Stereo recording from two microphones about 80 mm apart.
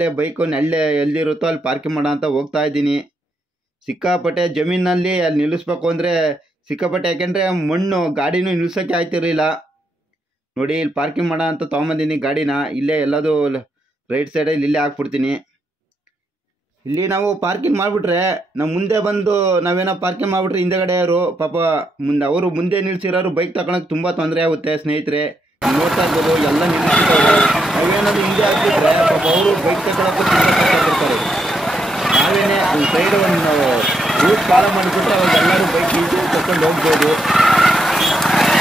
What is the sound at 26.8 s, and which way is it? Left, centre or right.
Speech, centre.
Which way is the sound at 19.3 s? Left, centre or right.
Right.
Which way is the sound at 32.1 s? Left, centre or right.
Centre.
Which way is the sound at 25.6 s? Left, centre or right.
Centre.